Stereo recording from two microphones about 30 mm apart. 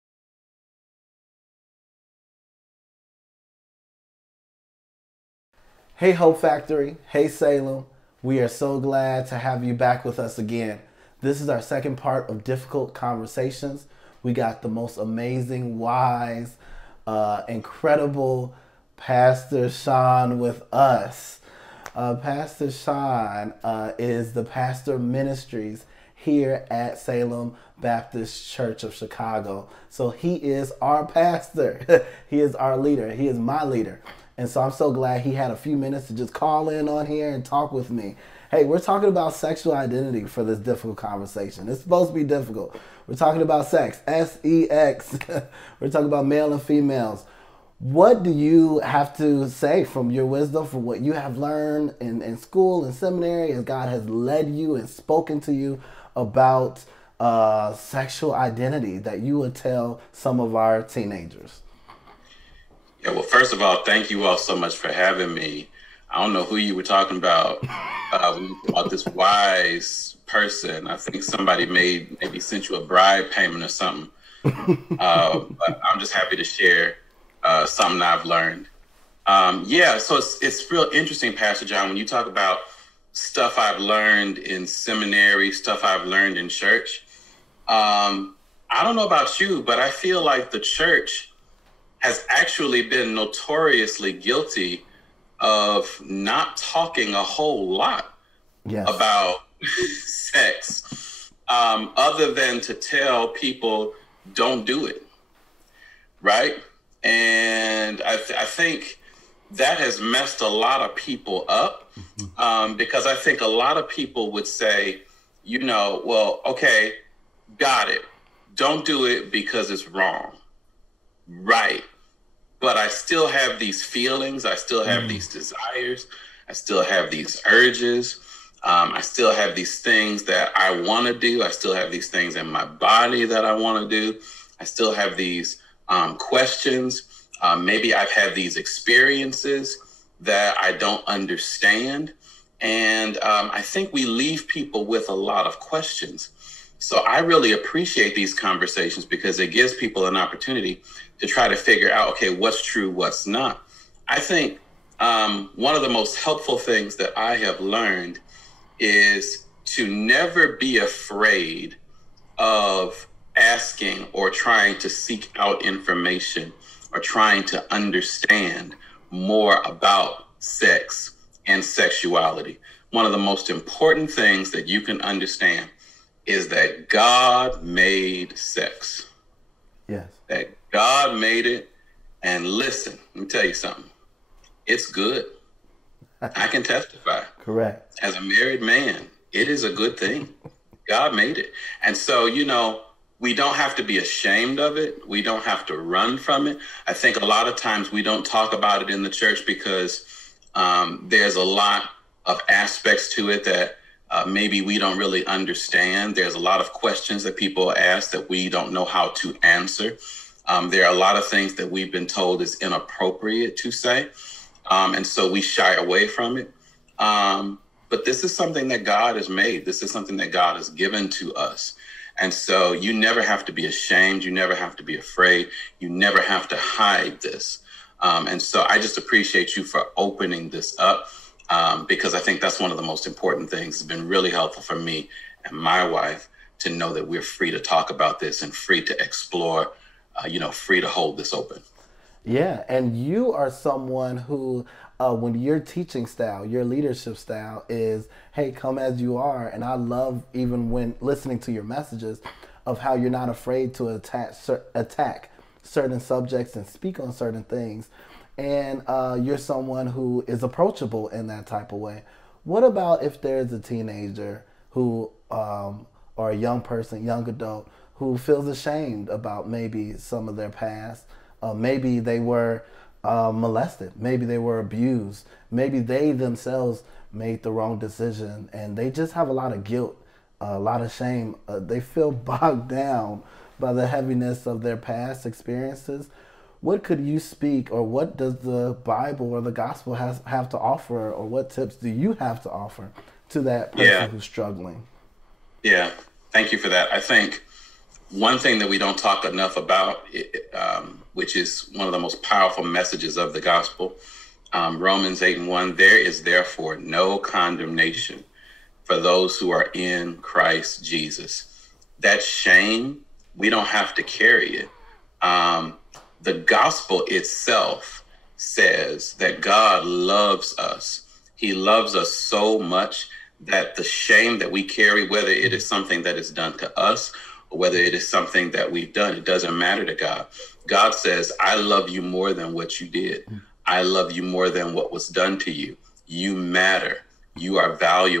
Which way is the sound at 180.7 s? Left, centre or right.
Left.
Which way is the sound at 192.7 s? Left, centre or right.
Left.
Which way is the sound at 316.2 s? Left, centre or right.
Left.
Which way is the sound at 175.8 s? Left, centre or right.
Left.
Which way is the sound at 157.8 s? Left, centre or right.
Left.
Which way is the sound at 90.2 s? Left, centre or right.
Left.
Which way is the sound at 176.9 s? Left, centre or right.
Left.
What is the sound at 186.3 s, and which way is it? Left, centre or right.
Speech, left.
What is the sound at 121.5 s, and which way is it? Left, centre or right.
Speech, left.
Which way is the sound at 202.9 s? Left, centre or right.
Left.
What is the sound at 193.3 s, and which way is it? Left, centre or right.
Speech, left.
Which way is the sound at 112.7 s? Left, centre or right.
Left.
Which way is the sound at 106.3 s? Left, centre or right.
Left.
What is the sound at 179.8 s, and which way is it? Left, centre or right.
Speech, centre.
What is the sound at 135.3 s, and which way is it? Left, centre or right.
Speech, left.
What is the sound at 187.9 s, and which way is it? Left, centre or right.
Speech, left.